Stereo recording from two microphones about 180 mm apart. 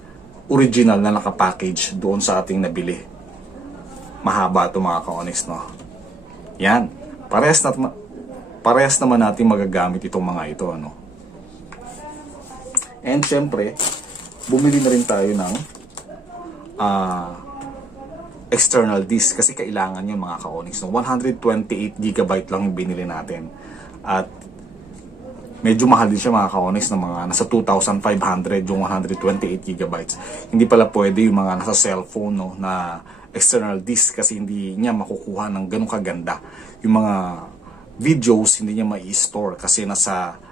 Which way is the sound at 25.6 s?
5° left (ahead or behind).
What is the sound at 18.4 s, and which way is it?
Speech, 5° left (ahead or behind).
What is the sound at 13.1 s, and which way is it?
Speech, 15° left (ahead or behind).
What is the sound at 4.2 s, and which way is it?
Speech, 5° left (ahead or behind).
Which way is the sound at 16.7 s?
5° left (ahead or behind).